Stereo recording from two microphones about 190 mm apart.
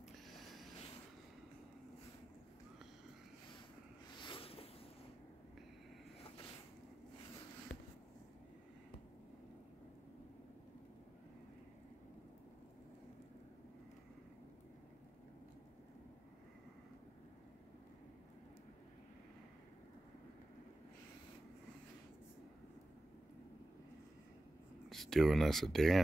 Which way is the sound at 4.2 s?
25° left (ahead or behind).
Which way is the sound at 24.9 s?
Centre (ahead or behind).